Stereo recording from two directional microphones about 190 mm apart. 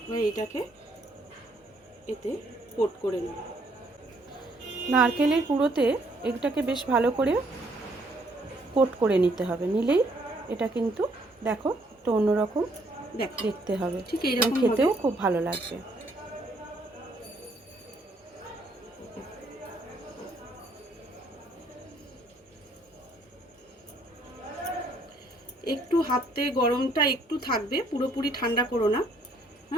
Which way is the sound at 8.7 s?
10° right (ahead or behind).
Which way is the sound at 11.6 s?
10° right (ahead or behind).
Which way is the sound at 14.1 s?
55° left (ahead or behind).